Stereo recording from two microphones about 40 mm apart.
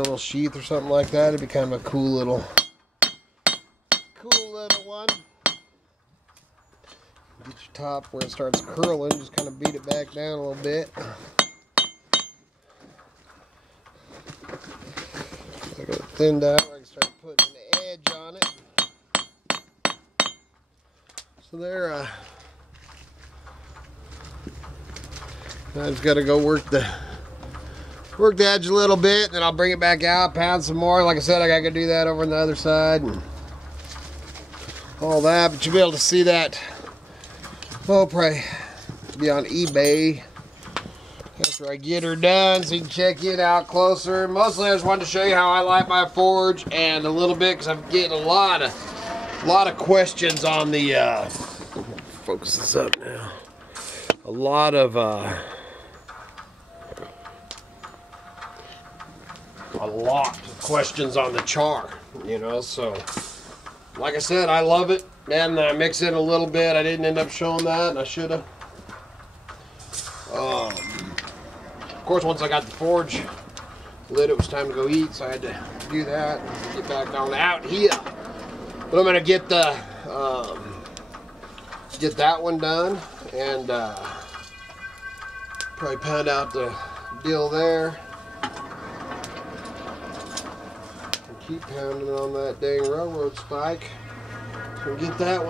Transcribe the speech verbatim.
little sheath or something like that. It'd be kind of a cool little, cool little one. Get your top where it starts curling, just kind of beat it back down a little bit. I got it thinned out where I can start putting an edge on it. So there, uh, I just got to go work the work the edge a little bit, and then I'll bring it back out, pound some more. Like I said, I got to do that over on the other side and all that. But you'll be able to see that. Well, probably be on eBay after I get her done, so you can check it out closer. Mostly, I just wanted to show you how I light my forge, and a little bit because I'm getting a lot of, a lot of questions on the. Uh, focus this up now. A lot of. Uh, a lot of questions on the char, you know. So, like I said, I love it. And I mix it a little bit. I didn't end up showing that, and I should have. Um, of course, once I got the forge lit, it was time to go eat, so I had to do that and get back on out here. But I'm gonna get the um, get that one done, and uh, probably pound out the deal there. And keep pounding on that dang railroad spike. So get that one.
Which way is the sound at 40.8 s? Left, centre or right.
Centre.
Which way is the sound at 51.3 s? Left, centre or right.
Centre.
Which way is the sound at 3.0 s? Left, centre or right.
Right.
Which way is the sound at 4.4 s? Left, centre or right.
Right.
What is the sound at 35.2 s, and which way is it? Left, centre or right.
Speech, centre.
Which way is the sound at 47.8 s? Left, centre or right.
Centre.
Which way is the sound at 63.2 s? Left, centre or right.
Centre.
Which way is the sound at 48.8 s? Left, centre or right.
Centre.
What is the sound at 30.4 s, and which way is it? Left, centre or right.
Speech, centre.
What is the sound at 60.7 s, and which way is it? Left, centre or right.
Speech, centre.